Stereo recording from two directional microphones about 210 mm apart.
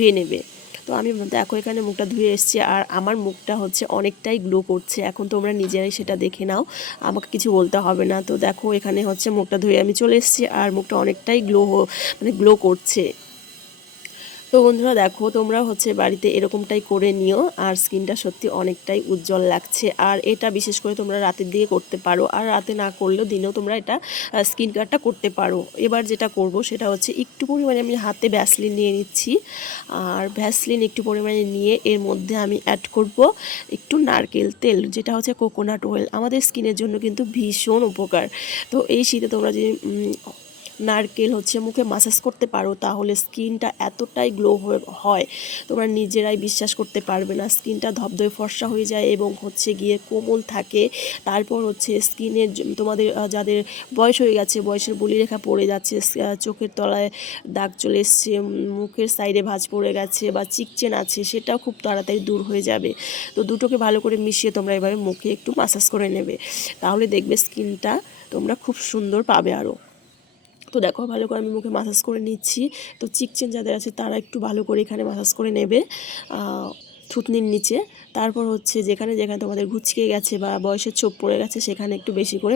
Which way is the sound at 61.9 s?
35° left (ahead or behind).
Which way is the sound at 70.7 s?
30° left (ahead or behind).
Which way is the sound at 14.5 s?
35° left (ahead or behind).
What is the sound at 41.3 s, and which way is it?
Speech, 35° left (ahead or behind).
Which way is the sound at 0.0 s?
40° left (ahead or behind).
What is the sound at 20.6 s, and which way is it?
Speech, 35° left (ahead or behind).